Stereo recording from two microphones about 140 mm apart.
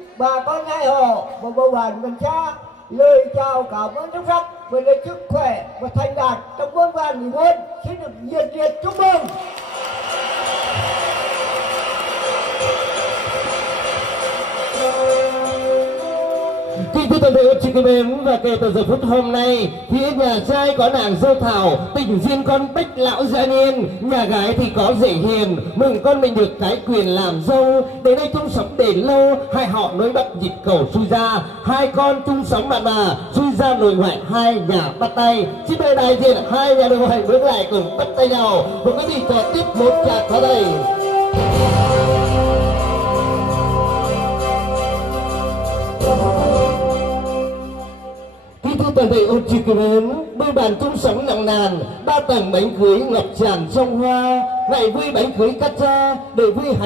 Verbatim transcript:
Bà con ngài họ và bầu bạn gần xa lời chào cảm ơn trong sắc về lời sức khỏe và thành đạt trong muôn vàn niềm vui xin được nhiệt liệt chúc mừng. Kính thưa toàn thể chị mến, và kể từ giờ phút hôm nay, phía nhà trai có nàng dâu Thảo, tình duyên con Bách lão gia niên, nhà gái thì có rể hiền, mừng con mình được cái quyền làm dâu. Đến đây chung sống bền lâu, hai họ nối bắt nhịp cầu xuôi ra, hai con chung sống bạn bà, xuôi ra nội ngoại hai nhà bắt tay. Xin mời đại diện hai nhà đồng hành bước lại cùng bắt tay nhau, cùng quý vị có tiếp một tràng pháo tay. Toàn thể ôn chị mến, đôi bàn chung sống nặng nàn, ba tầng bánh cưới ngập tràn trong hoa, ngày vui bánh cưới cắt ra để vui.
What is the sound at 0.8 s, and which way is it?
A man's voice, 60° right (ahead or behind).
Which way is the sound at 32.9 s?
50° right (ahead or behind).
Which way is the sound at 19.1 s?
55° right (ahead or behind).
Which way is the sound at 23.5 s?
25° right (ahead or behind).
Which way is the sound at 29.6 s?
55° right (ahead or behind).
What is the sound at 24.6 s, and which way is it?
Speech, 55° right (ahead or behind).